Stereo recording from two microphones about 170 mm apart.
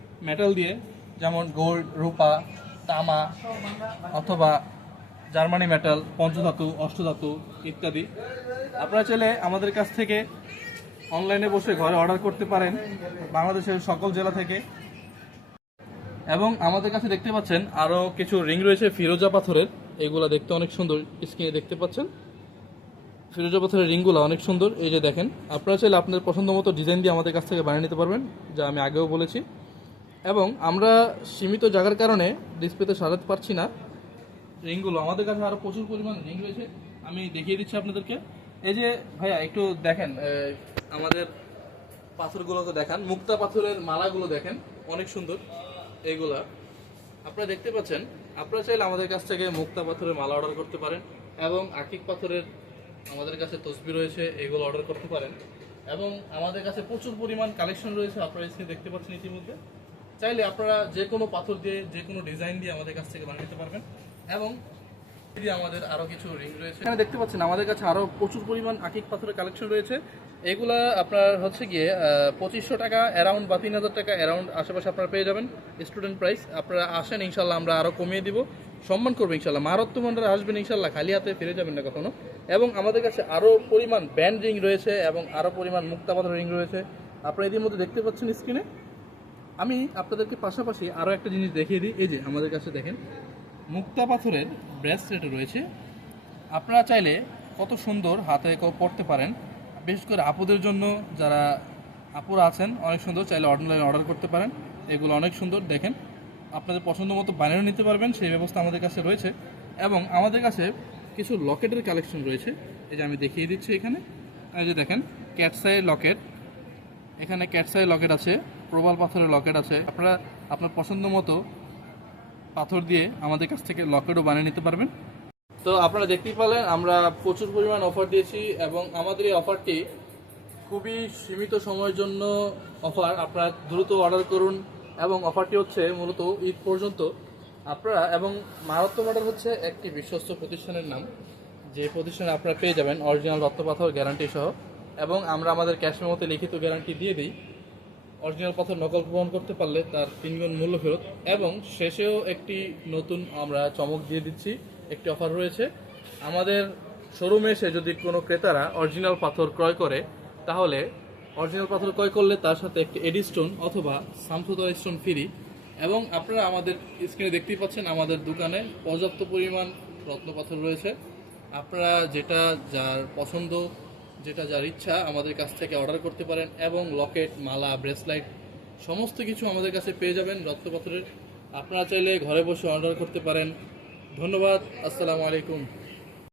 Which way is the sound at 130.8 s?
10° right (ahead or behind).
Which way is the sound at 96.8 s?
70° right (ahead or behind).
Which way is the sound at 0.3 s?
35° right (ahead or behind).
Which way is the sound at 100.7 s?
65° right (ahead or behind).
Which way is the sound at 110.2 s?
65° right (ahead or behind).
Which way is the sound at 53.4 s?
65° left (ahead or behind).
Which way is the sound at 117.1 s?
90° right.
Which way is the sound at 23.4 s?
30° left (ahead or behind).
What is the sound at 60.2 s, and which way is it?
A man's voice, 50° left (ahead or behind).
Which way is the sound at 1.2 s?
20° right (ahead or behind).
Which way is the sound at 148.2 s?
40° right (ahead or behind).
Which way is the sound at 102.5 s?
65° right (ahead or behind).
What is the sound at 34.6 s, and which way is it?
A man's voice, 10° right (ahead or behind).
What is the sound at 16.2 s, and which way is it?
A man's voice, 15° right (ahead or behind).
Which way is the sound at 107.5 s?
60° right (ahead or behind).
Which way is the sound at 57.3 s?
55° left (ahead or behind).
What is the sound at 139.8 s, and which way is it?
A man's voice, 30° right (ahead or behind).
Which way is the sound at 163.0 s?
40° right (ahead or behind).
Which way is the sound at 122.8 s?
90° right.